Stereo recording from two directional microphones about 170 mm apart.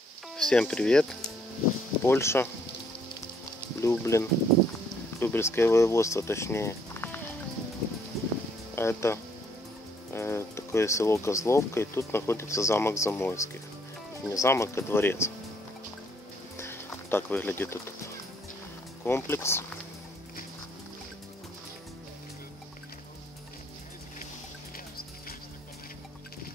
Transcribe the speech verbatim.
Всем привет! Польша, Люблин, Любельское воеводство точнее. А это э, такое село Козловка, и тут находится замок Замойских. Не замок, а дворец. Так выглядит этот комплекс.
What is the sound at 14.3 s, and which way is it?
Speech, 20° left (ahead or behind).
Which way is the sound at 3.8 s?
15° left (ahead or behind).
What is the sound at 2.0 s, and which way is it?
Speech, 15° left (ahead or behind).